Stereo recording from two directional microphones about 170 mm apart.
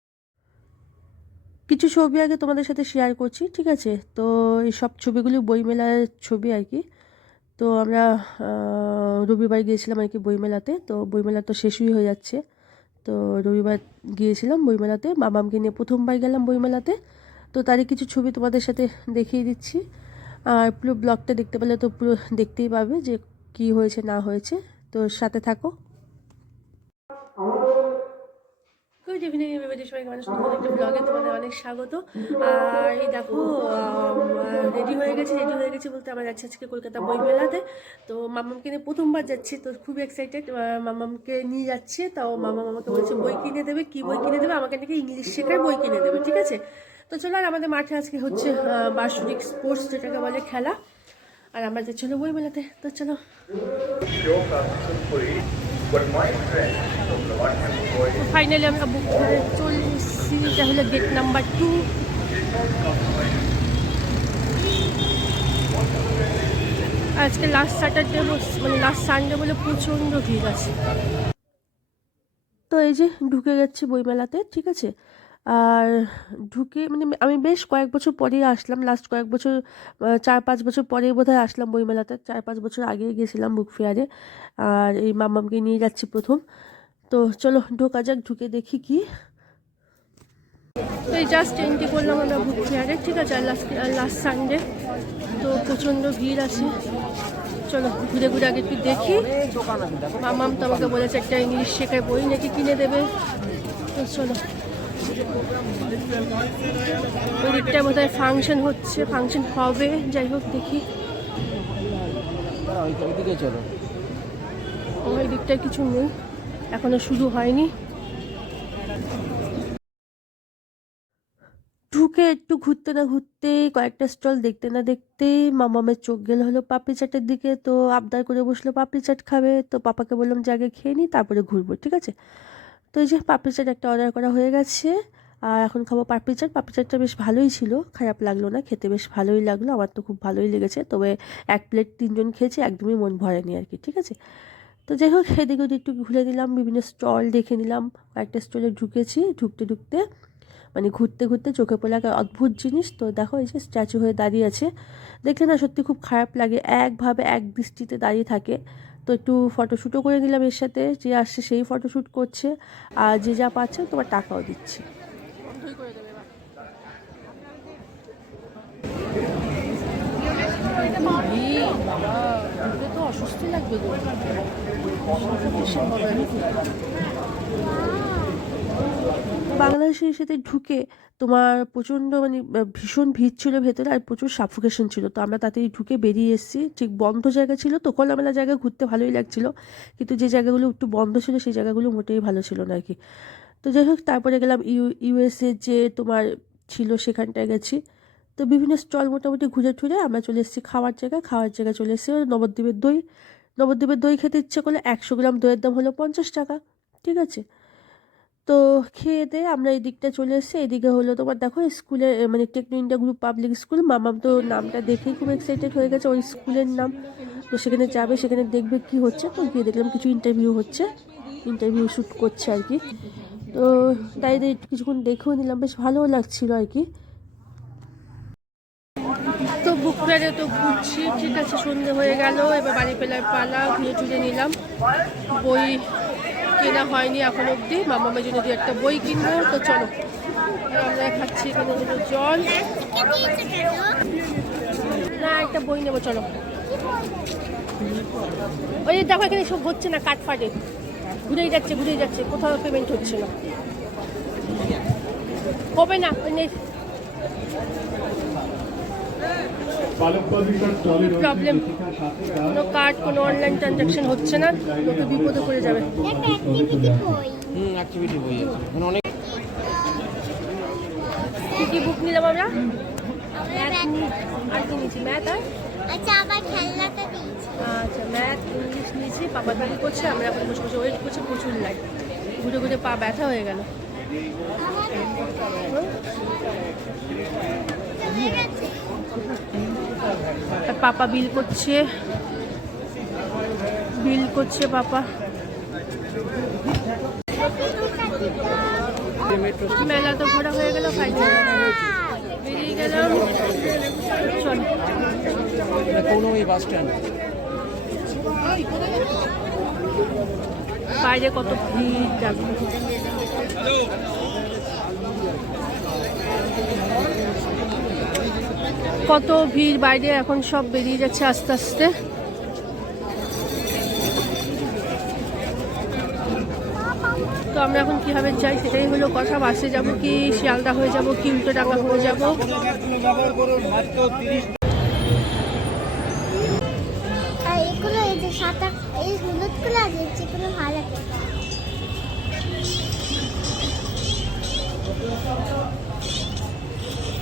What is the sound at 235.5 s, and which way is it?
Speech, centre (ahead or behind).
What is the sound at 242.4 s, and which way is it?
Speech, 90° right.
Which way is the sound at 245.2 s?
10° right (ahead or behind).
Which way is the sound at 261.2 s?
10° right (ahead or behind).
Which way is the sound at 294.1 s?
10° right (ahead or behind).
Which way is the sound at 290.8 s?
10° right (ahead or behind).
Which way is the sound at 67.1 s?
10° right (ahead or behind).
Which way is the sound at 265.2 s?
15° right (ahead or behind).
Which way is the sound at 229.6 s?
15° right (ahead or behind).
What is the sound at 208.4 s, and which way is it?
Speech, 35° left (ahead or behind).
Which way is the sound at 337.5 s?
20° right (ahead or behind).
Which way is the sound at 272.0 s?
Centre (ahead or behind).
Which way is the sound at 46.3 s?
15° right (ahead or behind).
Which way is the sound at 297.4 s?
15° right (ahead or behind).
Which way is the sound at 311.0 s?
10° right (ahead or behind).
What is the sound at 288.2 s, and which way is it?
Speech, 75° right (ahead or behind).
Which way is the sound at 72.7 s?
35° left (ahead or behind).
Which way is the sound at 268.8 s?
40° left (ahead or behind).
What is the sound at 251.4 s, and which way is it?
Speech, 10° right (ahead or behind).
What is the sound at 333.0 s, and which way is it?
Speech, 55° right (ahead or behind).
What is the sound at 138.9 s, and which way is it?
Speech, 40° left (ahead or behind).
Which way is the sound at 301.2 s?
15° right (ahead or behind).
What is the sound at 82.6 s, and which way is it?
Speech, 25° left (ahead or behind).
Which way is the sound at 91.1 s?
5° right (ahead or behind).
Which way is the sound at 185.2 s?
45° left (ahead or behind).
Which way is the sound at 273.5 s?
25° right (ahead or behind).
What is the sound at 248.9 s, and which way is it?
Speech, 5° right (ahead or behind).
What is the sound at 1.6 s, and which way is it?
A woman's voice, 40° left (ahead or behind).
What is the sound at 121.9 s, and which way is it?
Speech, 45° left (ahead or behind).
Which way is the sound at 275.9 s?
30° right (ahead or behind).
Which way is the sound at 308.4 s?
45° right (ahead or behind).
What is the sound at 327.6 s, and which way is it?
Speech, 5° right (ahead or behind).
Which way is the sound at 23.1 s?
30° left (ahead or behind).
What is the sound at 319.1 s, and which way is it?
Speech, 10° right (ahead or behind).